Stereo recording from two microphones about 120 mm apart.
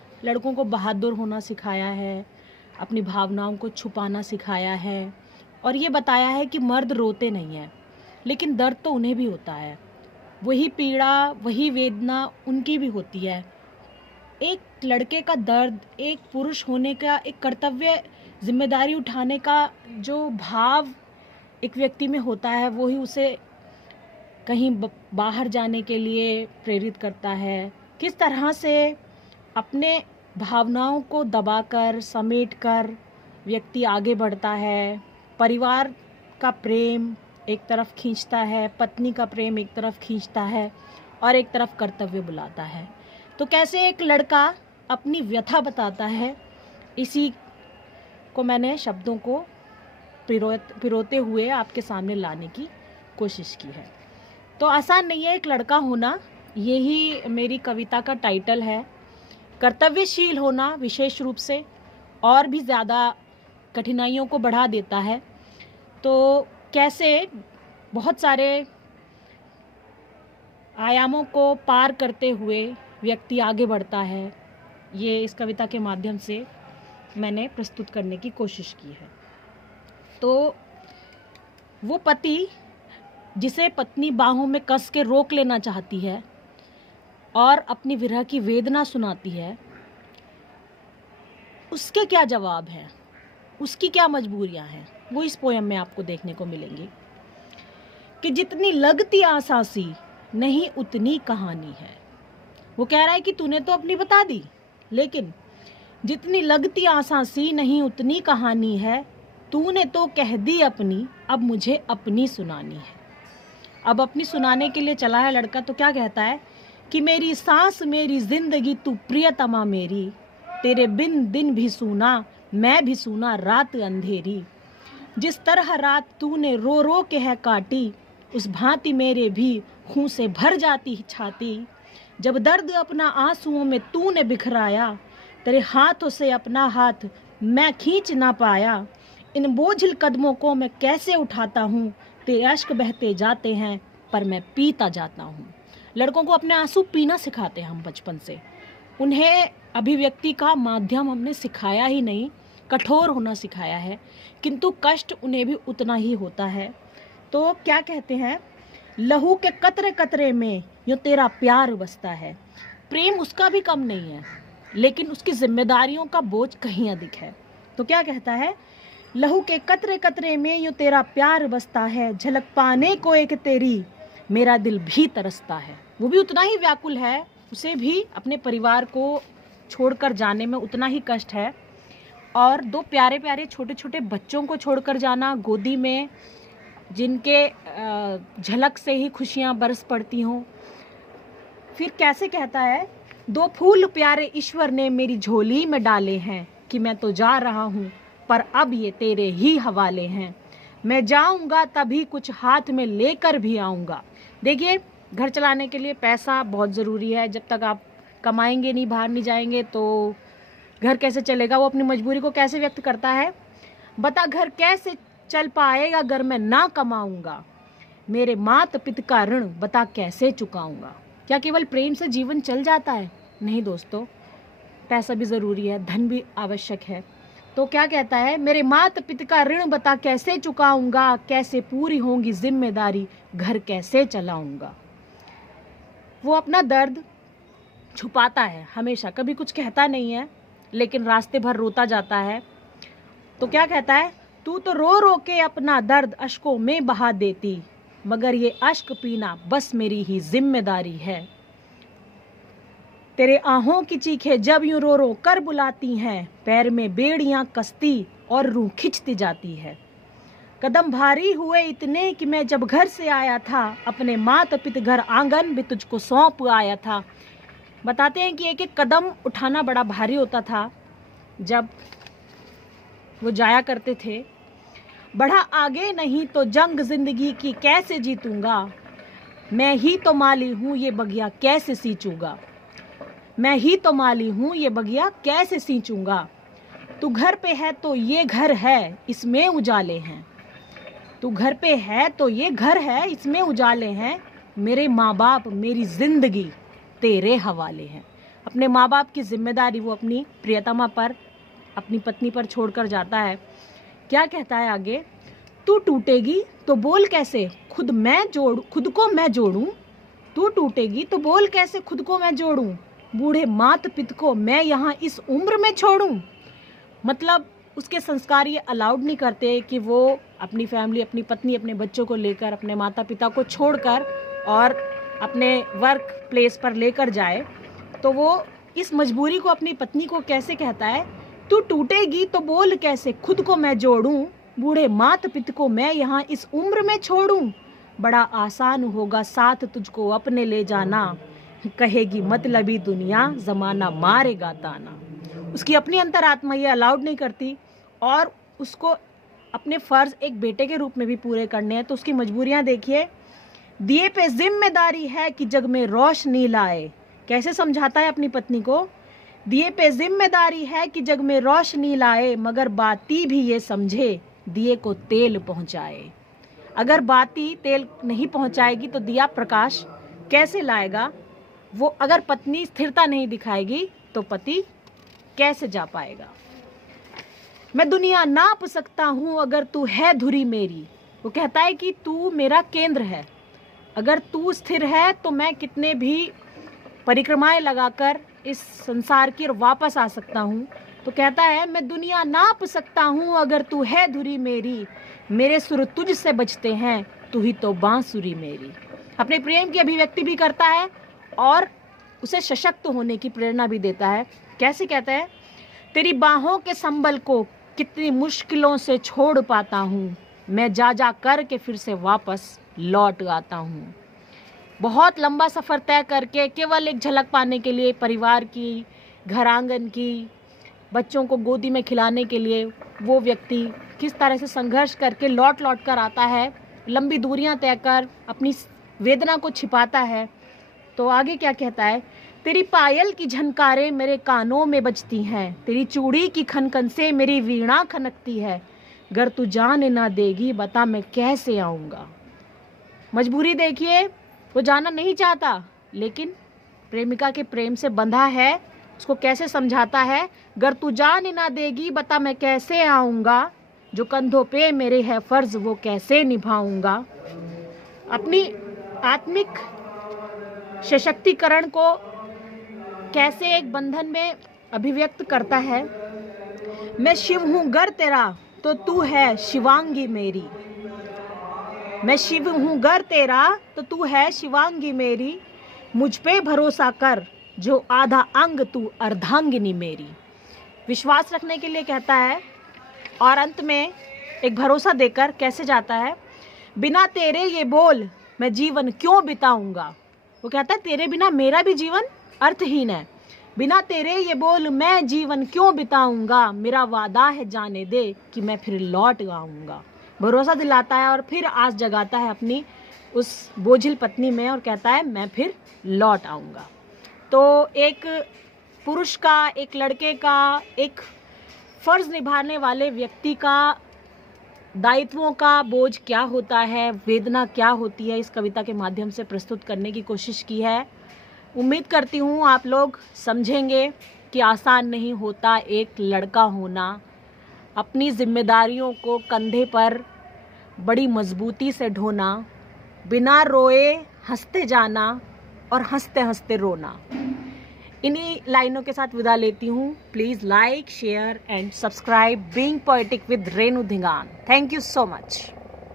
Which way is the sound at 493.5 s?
20° left (ahead or behind).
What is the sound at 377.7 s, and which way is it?
A woman's voice, 20° left (ahead or behind).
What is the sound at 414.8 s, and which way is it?
A woman's voice, 5° left (ahead or behind).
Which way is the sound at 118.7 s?
50° left (ahead or behind).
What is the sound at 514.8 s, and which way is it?
A woman's voice, 10° left (ahead or behind).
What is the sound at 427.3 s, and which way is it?
A woman's voice, 25° left (ahead or behind).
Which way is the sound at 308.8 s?
30° left (ahead or behind).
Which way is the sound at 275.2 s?
20° left (ahead or behind).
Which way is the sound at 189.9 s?
25° left (ahead or behind).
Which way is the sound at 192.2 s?
25° left (ahead or behind).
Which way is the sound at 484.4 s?
5° left (ahead or behind).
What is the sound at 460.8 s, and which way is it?
Speech, 15° left (ahead or behind).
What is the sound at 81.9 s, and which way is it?
Speech, 40° left (ahead or behind).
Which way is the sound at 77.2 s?
60° left (ahead or behind).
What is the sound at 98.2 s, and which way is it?
A woman's voice, 50° left (ahead or behind).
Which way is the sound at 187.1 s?
20° left (ahead or behind).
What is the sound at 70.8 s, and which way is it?
A woman's voice, 50° left (ahead or behind).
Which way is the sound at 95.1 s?
40° left (ahead or behind).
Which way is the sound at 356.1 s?
25° left (ahead or behind).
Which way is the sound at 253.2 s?
15° left (ahead or behind).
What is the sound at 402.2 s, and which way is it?
A woman's voice, 30° left (ahead or behind).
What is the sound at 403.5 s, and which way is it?
A woman's voice, 25° left (ahead or behind).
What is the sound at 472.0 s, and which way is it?
A woman's voice, 25° left (ahead or behind).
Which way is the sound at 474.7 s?
20° left (ahead or behind).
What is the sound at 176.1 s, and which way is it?
A woman's voice, 45° left (ahead or behind).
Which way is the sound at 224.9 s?
15° left (ahead or behind).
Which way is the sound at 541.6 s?
40° right (ahead or behind).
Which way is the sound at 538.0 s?
35° right (ahead or behind).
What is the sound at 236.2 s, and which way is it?
A woman's voice, 20° left (ahead or behind).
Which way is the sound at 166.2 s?
40° left (ahead or behind).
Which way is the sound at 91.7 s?
40° left (ahead or behind).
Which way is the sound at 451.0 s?
15° left (ahead or behind).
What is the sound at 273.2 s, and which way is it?
Speech, 20° left (ahead or behind).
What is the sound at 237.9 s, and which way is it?
A woman's voice, 20° left (ahead or behind).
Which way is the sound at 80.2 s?
60° left (ahead or behind).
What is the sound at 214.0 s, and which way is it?
A woman's voice, 25° left (ahead or behind).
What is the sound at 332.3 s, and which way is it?
A woman's voice, 30° left (ahead or behind).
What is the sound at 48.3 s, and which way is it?
A woman's voice, 40° left (ahead or behind).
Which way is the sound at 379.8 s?
20° left (ahead or behind).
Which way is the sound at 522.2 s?
20° left (ahead or behind).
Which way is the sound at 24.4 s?
40° left (ahead or behind).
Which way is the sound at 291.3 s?
25° left (ahead or behind).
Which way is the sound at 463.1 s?
15° left (ahead or behind).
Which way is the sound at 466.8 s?
35° left (ahead or behind).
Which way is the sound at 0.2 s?
35° left (ahead or behind).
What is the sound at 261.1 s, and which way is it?
A woman's voice, 20° left (ahead or behind).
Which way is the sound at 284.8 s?
25° left (ahead or behind).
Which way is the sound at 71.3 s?
55° left (ahead or behind).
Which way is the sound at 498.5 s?
30° left (ahead or behind).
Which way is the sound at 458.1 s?
15° left (ahead or behind).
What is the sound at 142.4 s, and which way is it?
A woman's voice, 45° left (ahead or behind).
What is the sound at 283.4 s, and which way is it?
A woman's voice, 20° left (ahead or behind).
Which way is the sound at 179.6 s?
25° left (ahead or behind).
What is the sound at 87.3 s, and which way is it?
Speech, 40° left (ahead or behind).